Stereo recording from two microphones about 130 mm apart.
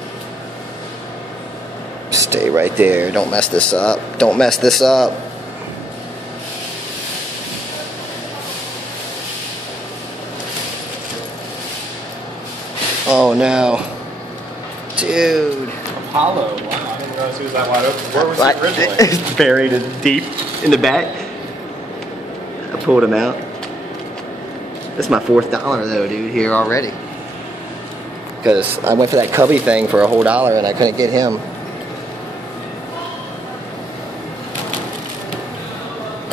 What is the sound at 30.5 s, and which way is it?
Speech, 30° right (ahead or behind).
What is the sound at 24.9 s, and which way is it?
Speech, 5° right (ahead or behind).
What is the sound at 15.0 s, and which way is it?
Speech, 5° right (ahead or behind).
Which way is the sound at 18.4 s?
25° left (ahead or behind).